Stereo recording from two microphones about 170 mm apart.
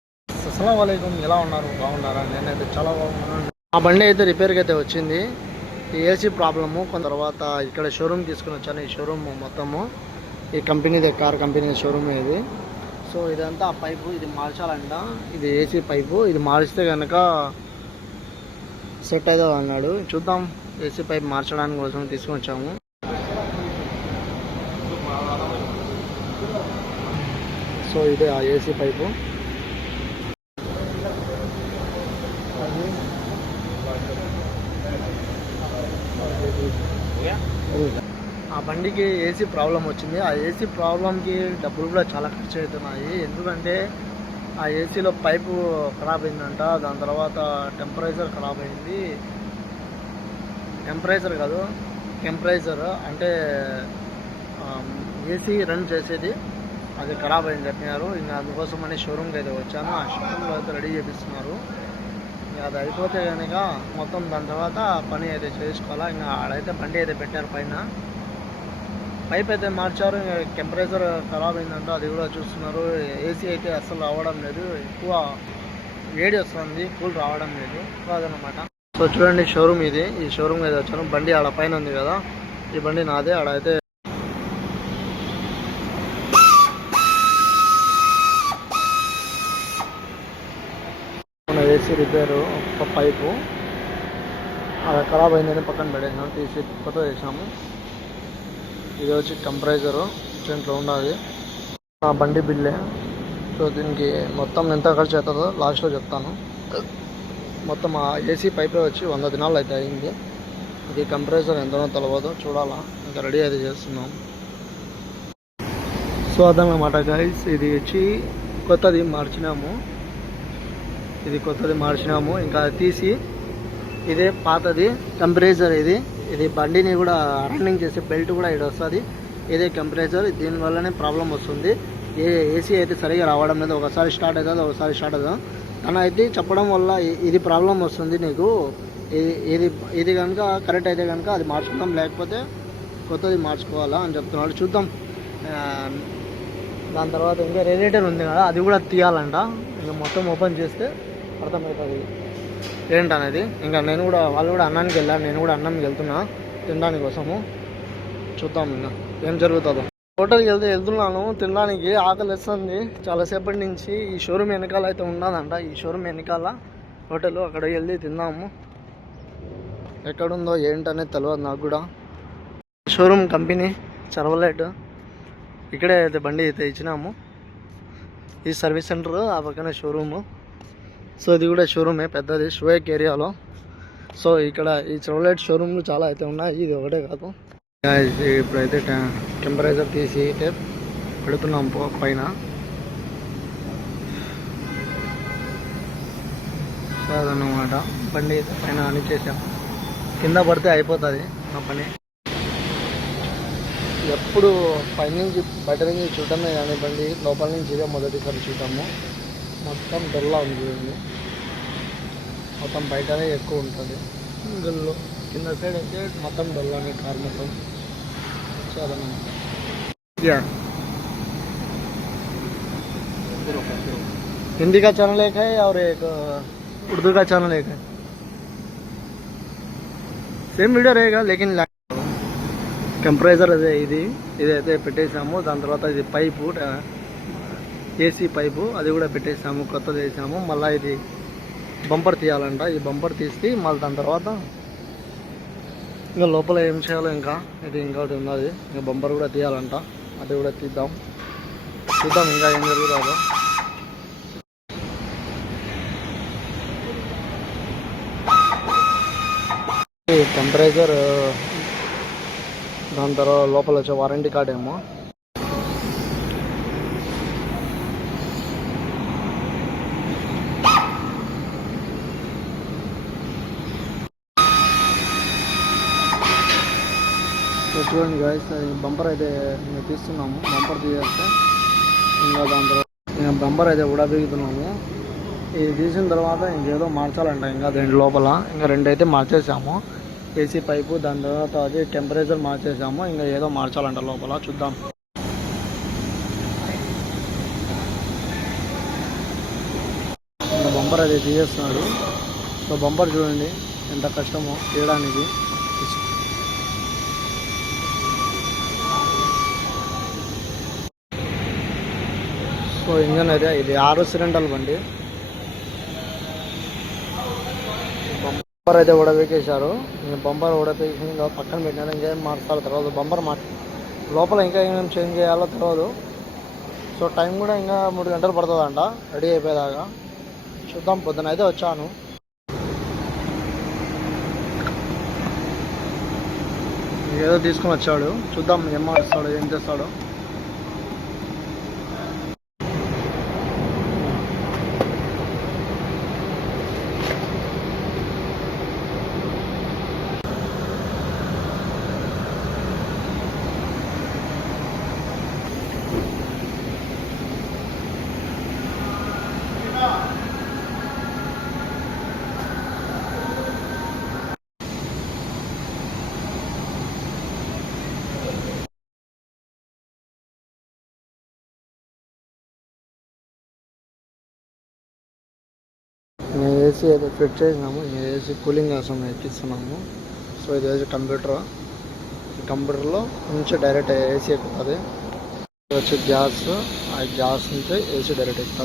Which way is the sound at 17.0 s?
5° right (ahead or behind).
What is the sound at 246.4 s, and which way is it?
Speech, 20° right (ahead or behind).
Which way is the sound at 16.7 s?
5° left (ahead or behind).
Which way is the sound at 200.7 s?
20° right (ahead or behind).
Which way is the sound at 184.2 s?
30° right (ahead or behind).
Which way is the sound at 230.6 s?
10° right (ahead or behind).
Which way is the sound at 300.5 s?
25° right (ahead or behind).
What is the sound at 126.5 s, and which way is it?
Speech, 20° left (ahead or behind).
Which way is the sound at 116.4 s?
35° right (ahead or behind).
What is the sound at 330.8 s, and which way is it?
Speech, centre (ahead or behind).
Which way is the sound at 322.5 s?
20° right (ahead or behind).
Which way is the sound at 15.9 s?
30° left (ahead or behind).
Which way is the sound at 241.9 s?
15° left (ahead or behind).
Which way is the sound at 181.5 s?
20° right (ahead or behind).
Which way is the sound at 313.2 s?
15° right (ahead or behind).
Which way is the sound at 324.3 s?
10° right (ahead or behind).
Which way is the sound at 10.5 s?
45° right (ahead or behind).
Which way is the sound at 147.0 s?
20° left (ahead or behind).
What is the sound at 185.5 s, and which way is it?
Speech, 55° right (ahead or behind).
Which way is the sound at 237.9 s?
15° right (ahead or behind).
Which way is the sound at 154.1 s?
15° left (ahead or behind).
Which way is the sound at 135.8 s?
15° left (ahead or behind).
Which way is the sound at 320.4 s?
5° right (ahead or behind).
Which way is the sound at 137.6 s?
40° left (ahead or behind).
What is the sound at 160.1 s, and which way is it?
Speech, 10° right (ahead or behind).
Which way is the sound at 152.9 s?
5° right (ahead or behind).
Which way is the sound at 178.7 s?
Centre (ahead or behind).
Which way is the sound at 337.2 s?
10° right (ahead or behind).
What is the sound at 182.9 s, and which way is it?
Speech, 15° right (ahead or behind).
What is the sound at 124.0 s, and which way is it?
Speech, 15° right (ahead or behind).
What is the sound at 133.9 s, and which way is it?
Speech, 20° left (ahead or behind).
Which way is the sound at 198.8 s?
10° left (ahead or behind).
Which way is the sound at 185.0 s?
20° right (ahead or behind).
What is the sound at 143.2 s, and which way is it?
Speech, 25° left (ahead or behind).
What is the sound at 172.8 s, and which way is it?
Speech, 5° right (ahead or behind).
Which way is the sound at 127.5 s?
5° right (ahead or behind).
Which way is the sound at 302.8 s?
5° right (ahead or behind).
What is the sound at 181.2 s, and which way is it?
Speech, 45° right (ahead or behind).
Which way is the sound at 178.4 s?
15° right (ahead or behind).